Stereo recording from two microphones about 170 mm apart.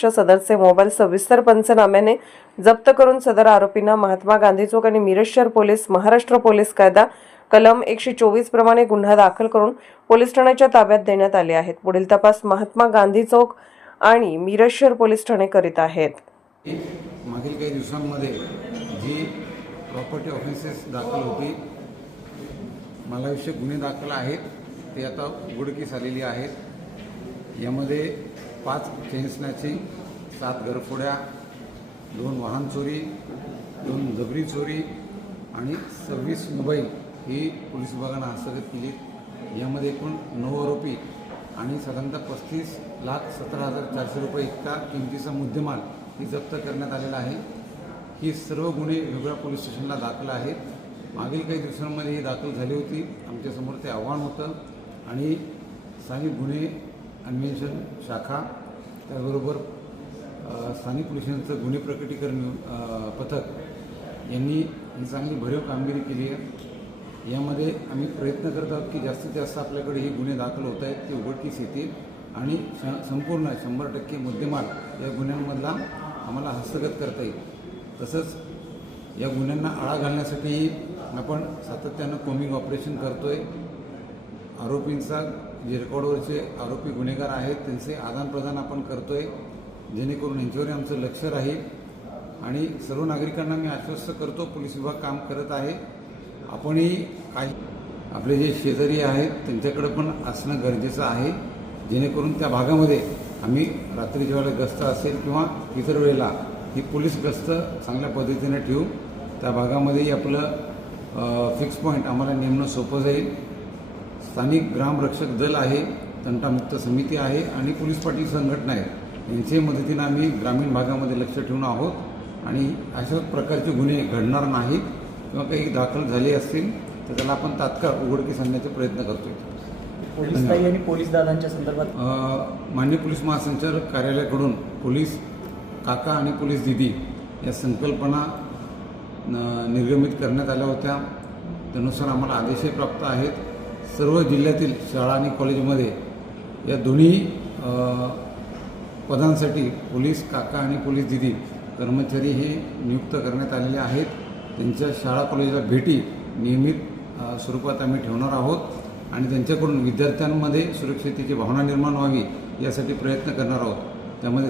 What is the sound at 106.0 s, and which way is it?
A man's voice, 15° right (ahead or behind).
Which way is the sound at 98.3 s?
15° right (ahead or behind).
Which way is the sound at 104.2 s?
15° right (ahead or behind).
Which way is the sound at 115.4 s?
15° right (ahead or behind).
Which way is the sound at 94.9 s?
15° right (ahead or behind).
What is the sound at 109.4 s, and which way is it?
A man's voice, 15° right (ahead or behind).